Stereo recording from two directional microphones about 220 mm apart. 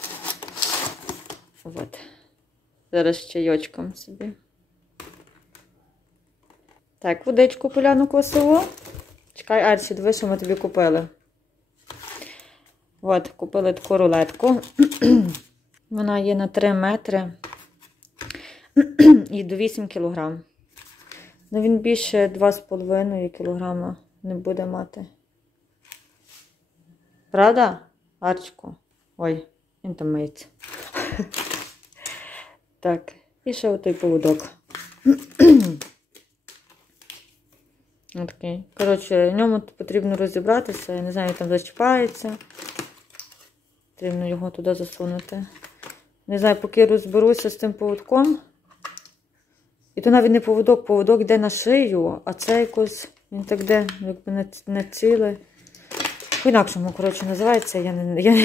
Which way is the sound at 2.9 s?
5° left (ahead or behind).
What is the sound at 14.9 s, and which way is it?
Speech, 5° left (ahead or behind).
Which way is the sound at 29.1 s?
Centre (ahead or behind).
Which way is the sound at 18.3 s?
Centre (ahead or behind).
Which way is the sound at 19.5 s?
Centre (ahead or behind).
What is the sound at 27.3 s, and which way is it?
Speech, centre (ahead or behind).